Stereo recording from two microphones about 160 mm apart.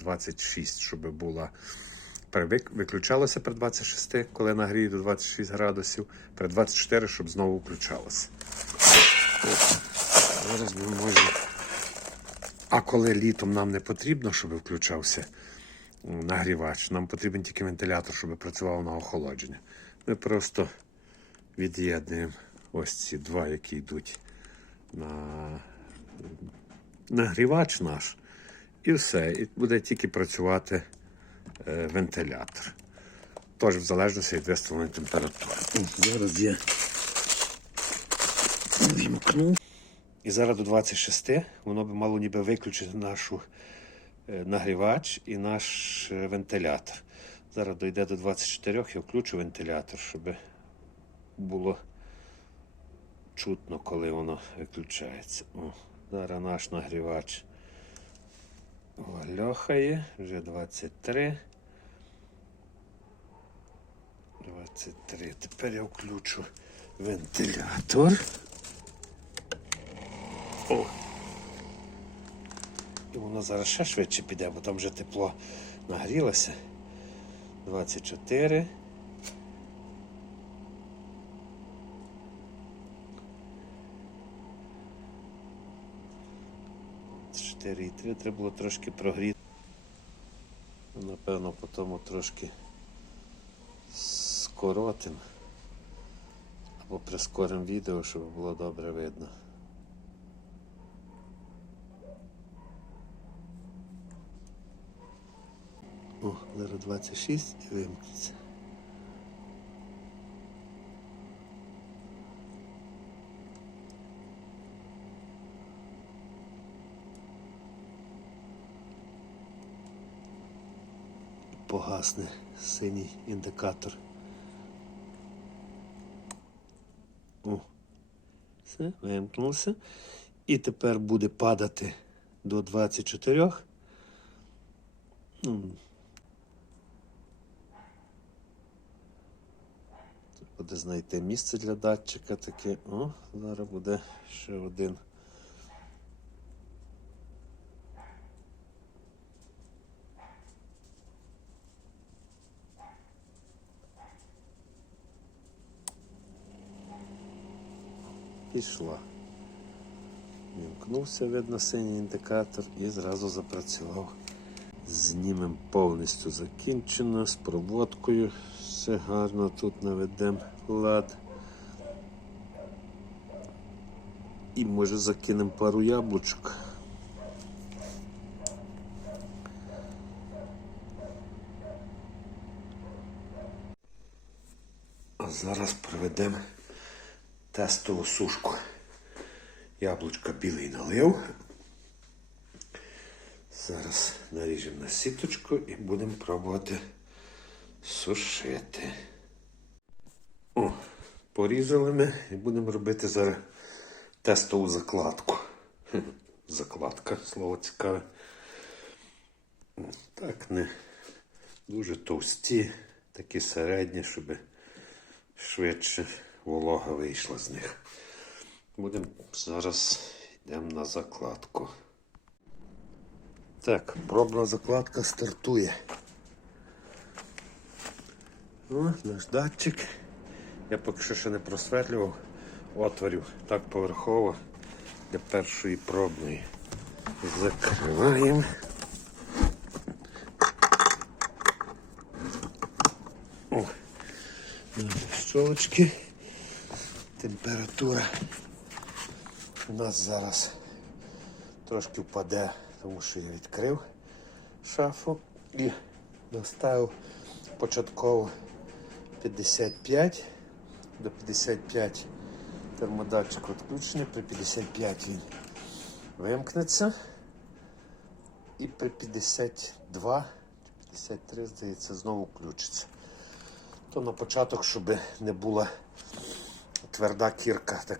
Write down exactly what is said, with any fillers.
двадцять шість, щоб була. Виключалося при двадцять шість, коли нагріє до двадцять шість градусів, при двадцять чотири, щоб знову включалося. Зараз ми можемо. А коли літом нам не потрібно, щоб включався нагрівач, нам потрібен тільки вентилятор, щоб працював на охолодження. Ми просто від'єднуємо ось ці два, які йдуть на нагрівач наш. І все. І буде тільки працювати е, вентилятор. Тож, в залежності від виставленої температури. Зараз я вимкну. І зараз до двадцять шести воно би мало ніби виключити нашу е, нагрівач і наш е, вентилятор. Зараз дойде до двадцять чотирьох, я включу вентилятор, щоб було чутно, коли воно виключається. О, зараз наш нагрівач льохає, вже двадцять три. двадцять три. Тепер я включу вентилятор. О! І воно зараз ще швидше піде, бо там вже тепло нагрілося. двадцять чотири. чотири і три. Треба було трошки прогріти. Напевно, потім трошки скоротим або прискорим відео, щоб було добре видно. О, зараз двадцять шість і вимкнеться. Погасне синій індикатор. О, все, вимкнувся. І тепер буде падати до двадцять чотирьох. Буде знайти місце для датчика таке. О, зараз буде ще один. Пішла. Вімкнувся, видно, синій індикатор і зразу запрацював. Знімемо повністю закінчено, з проводкою. Все гарно тут наведемо лад. І може закинемо пару яблучок. А зараз проведемо тестову сушку. Яблучка білий налив. Зараз наріжемо на сіточку і будемо пробувати сушити. О, порізали ми і будемо робити зараз тестову закладку. Закладка, слово цікаве. Так, не дуже товсті, такі середні, щоб швидше волога вийшла з них. Будемо зараз йдемо на закладку. Так, пробна закладка стартує. О, наш датчик. Я поки що ще не просверлював отворів так поверхово для першої пробної. Закриваємо. О, щолочки. Температура у нас зараз трошки впаде, тому що я відкрив шафу і наставив початково п'ятдесят п'ять. До п'ятдесят п'ять термодатчик відключений, при п'ятдесят п'ять він вимкнеться. І при п'ятдесят два, п'ятдесят три, здається, знову включиться. То на початок, щоб не була тверда кірка, так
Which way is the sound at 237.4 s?
30° right (ahead or behind).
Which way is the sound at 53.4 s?
50° right (ahead or behind).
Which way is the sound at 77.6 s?
45° right (ahead or behind).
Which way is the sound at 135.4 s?
35° right (ahead or behind).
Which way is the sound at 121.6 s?
30° right (ahead or behind).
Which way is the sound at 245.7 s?
50° right (ahead or behind).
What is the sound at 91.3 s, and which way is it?
Speech, 25° right (ahead or behind).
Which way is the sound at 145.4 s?
25° right (ahead or behind).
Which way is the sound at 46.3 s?
50° right (ahead or behind).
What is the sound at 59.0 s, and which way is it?
Speech, 50° right (ahead or behind).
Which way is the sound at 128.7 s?
35° right (ahead or behind).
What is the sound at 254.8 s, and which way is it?
Speech, 25° right (ahead or behind).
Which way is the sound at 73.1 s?
45° right (ahead or behind).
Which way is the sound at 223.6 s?
Centre (ahead or behind).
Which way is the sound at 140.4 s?
25° right (ahead or behind).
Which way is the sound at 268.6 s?
25° right (ahead or behind).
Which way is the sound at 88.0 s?
50° right (ahead or behind).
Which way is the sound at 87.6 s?
60° right (ahead or behind).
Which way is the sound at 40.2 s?
50° right (ahead or behind).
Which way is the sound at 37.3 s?
20° right (ahead or behind).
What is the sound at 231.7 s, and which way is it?
Speech, 15° right (ahead or behind).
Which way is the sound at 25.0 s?
15° right (ahead or behind).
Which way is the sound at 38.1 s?
10° right (ahead or behind).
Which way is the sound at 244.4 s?
35° right (ahead or behind).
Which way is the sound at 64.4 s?
50° right (ahead or behind).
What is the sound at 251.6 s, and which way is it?
Speech, 25° right (ahead or behind).